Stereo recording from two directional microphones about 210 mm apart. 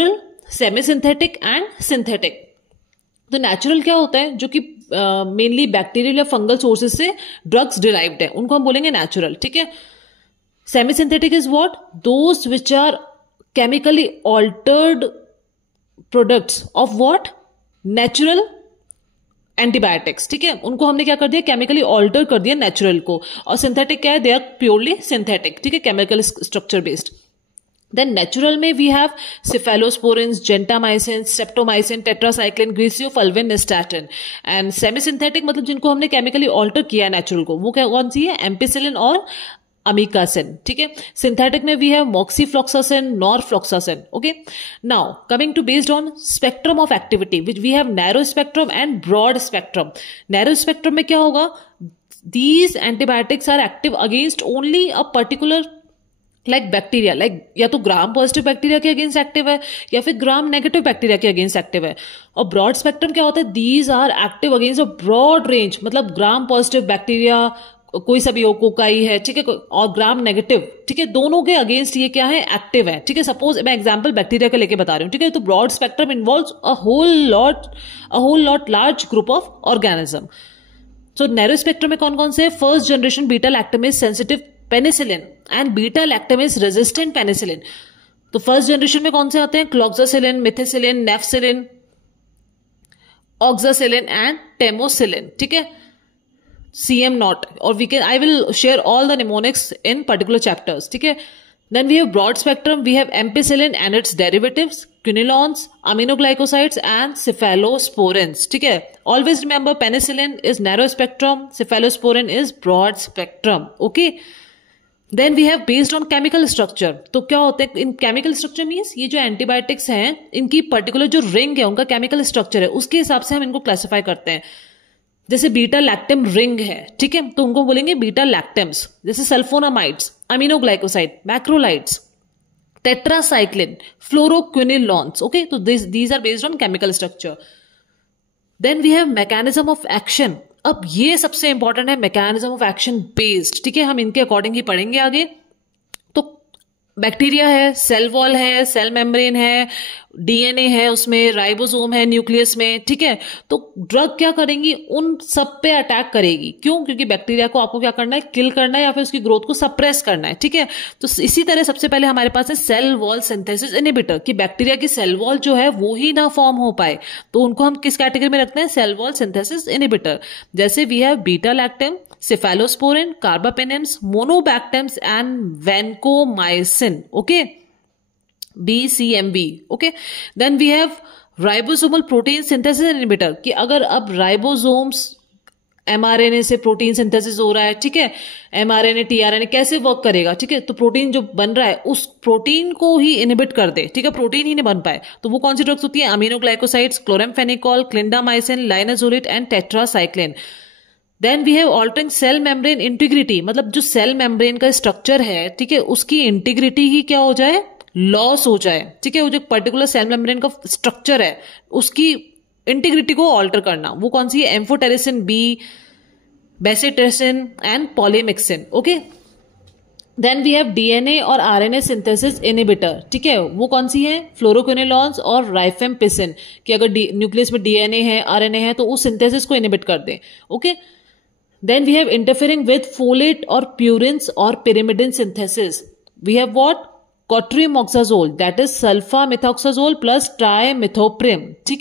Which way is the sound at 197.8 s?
45° left (ahead or behind).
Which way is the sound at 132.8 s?
40° left (ahead or behind).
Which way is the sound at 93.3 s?
40° left (ahead or behind).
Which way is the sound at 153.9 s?
40° left (ahead or behind).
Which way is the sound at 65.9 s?
35° left (ahead or behind).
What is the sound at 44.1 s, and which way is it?
A woman's voice, 35° left (ahead or behind).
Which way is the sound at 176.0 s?
45° left (ahead or behind).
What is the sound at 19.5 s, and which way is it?
Speech, 35° left (ahead or behind).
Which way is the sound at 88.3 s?
35° left (ahead or behind).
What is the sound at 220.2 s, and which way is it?
A woman's voice, 35° left (ahead or behind).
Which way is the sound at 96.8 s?
40° left (ahead or behind).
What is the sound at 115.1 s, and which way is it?
Speech, 40° left (ahead or behind).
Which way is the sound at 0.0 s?
35° left (ahead or behind).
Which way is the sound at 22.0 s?
35° left (ahead or behind).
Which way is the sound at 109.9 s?
40° left (ahead or behind).